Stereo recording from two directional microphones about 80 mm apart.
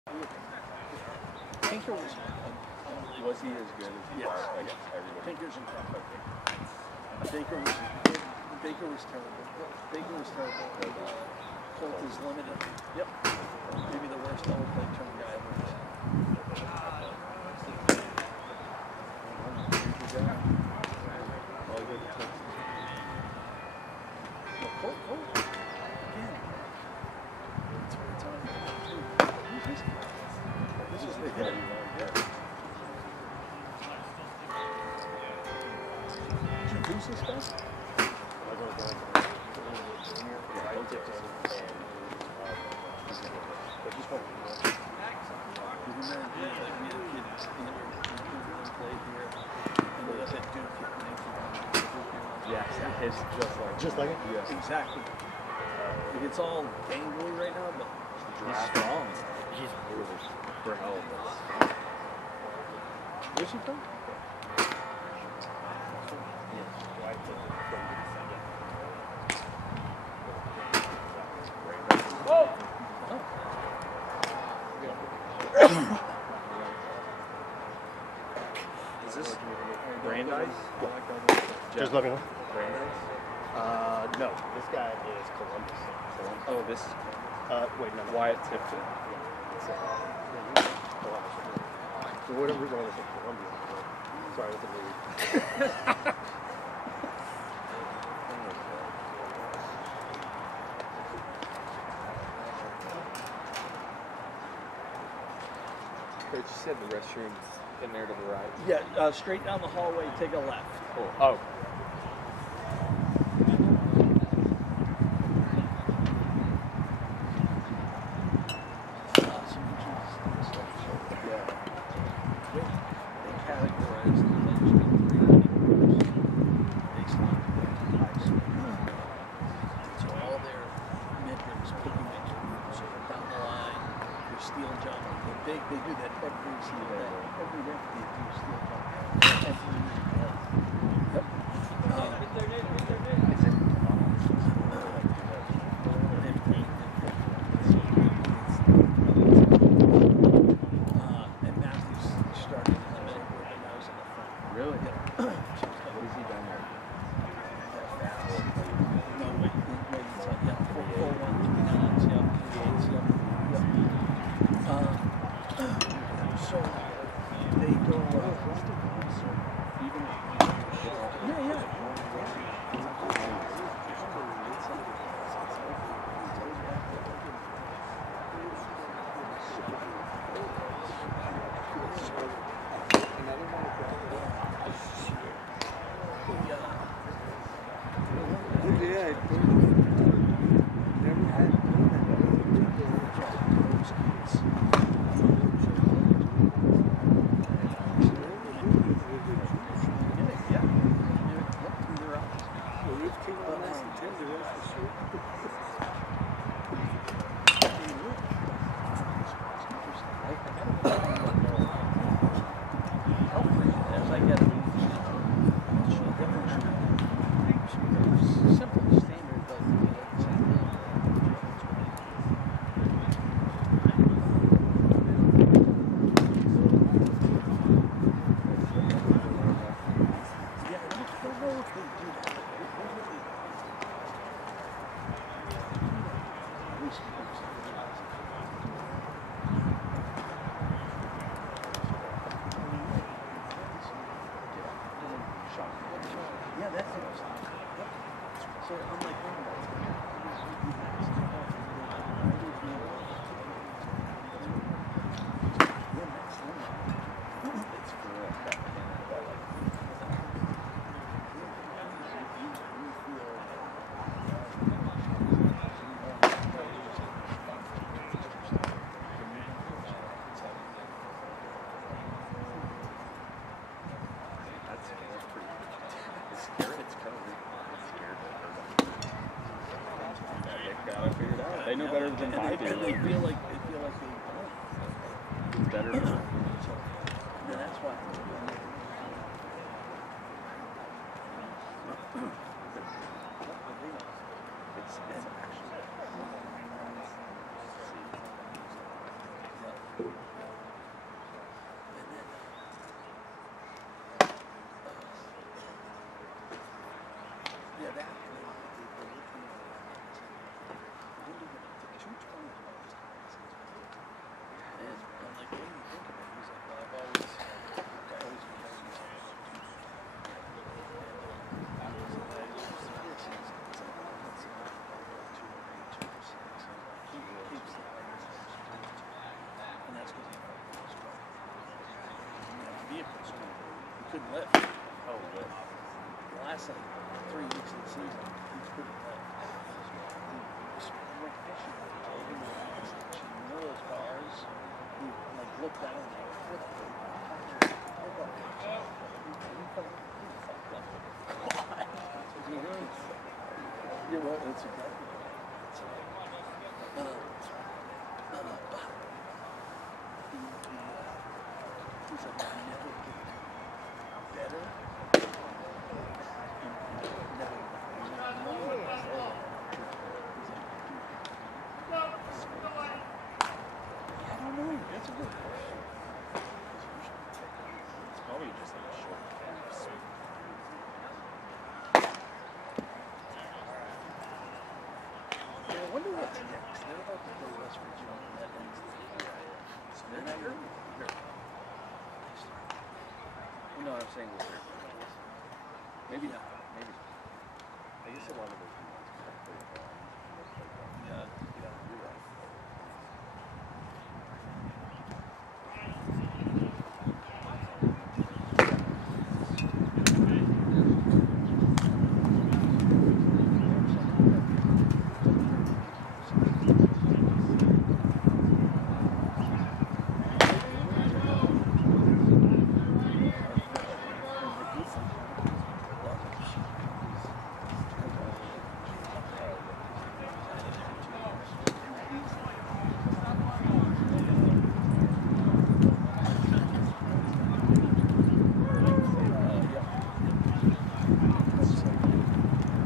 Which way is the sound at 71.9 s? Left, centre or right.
Centre.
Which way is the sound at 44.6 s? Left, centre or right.
Right.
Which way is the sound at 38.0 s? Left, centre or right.
Right.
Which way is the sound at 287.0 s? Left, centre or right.
Centre.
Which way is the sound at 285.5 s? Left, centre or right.
Centre.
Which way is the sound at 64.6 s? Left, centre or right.
Right.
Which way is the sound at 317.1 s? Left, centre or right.
Centre.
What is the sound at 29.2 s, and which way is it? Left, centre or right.
Chop, centre.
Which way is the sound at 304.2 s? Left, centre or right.
Centre.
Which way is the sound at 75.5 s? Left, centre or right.
Centre.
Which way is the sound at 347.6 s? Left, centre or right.
Centre.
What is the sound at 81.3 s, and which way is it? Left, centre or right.
Chop, centre.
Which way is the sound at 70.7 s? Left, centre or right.
Right.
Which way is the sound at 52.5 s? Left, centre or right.
Centre.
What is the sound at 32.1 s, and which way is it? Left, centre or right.
Vehicle, right.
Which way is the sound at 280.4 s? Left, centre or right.
Centre.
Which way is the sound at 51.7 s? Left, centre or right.
Right.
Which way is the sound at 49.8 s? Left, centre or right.
Centre.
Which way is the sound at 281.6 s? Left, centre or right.
Centre.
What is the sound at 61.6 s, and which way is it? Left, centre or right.
Speech, centre.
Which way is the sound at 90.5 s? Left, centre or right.
Centre.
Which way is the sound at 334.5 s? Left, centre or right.
Centre.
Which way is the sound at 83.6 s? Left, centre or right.
Centre.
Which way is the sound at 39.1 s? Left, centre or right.
Centre.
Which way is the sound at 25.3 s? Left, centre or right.
Right.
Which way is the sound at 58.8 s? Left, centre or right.
Right.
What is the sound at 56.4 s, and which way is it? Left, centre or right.
Speech, centre.